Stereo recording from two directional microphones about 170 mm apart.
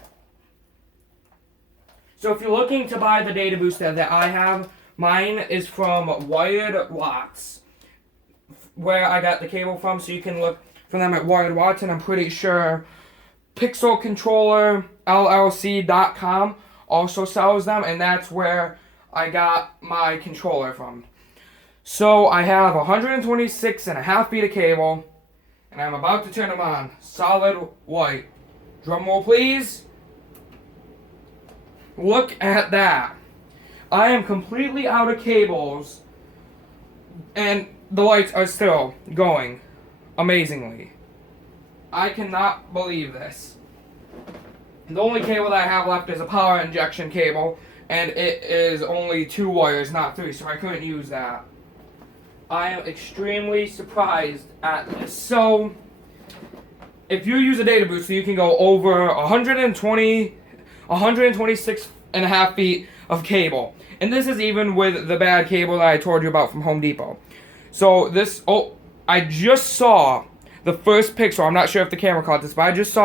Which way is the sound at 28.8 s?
25° right (ahead or behind).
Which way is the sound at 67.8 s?
10° left (ahead or behind).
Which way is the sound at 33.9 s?
25° right (ahead or behind).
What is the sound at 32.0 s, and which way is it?
Speech, 10° right (ahead or behind).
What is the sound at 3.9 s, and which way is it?
Speech, 50° right (ahead or behind).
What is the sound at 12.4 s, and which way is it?
Speech, 10° right (ahead or behind).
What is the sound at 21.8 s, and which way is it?
Speech, centre (ahead or behind).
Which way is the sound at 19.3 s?
10° right (ahead or behind).